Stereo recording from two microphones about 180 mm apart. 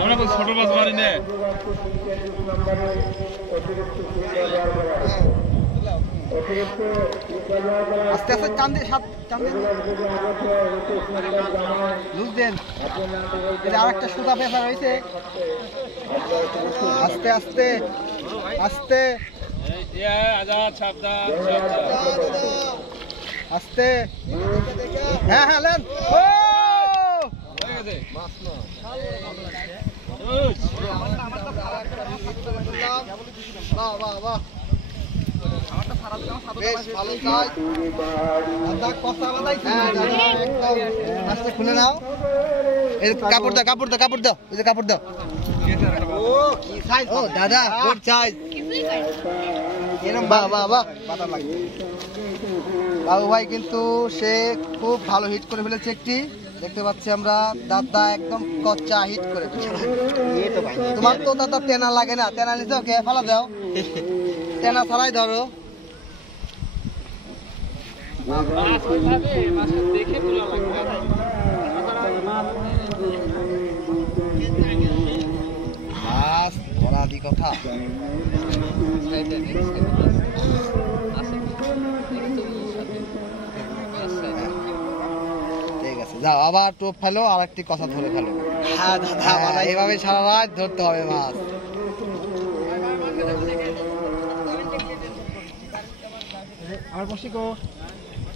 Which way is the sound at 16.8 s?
50° left (ahead or behind).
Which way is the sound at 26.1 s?
55° left (ahead or behind).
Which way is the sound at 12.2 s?
55° left (ahead or behind).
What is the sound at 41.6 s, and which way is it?
Music, 40° left (ahead or behind).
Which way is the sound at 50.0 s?
20° left (ahead or behind).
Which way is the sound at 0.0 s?
65° left (ahead or behind).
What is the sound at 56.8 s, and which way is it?
Music, 30° left (ahead or behind).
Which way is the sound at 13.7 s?
55° left (ahead or behind).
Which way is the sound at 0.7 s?
70° left (ahead or behind).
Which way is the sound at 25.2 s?
55° left (ahead or behind).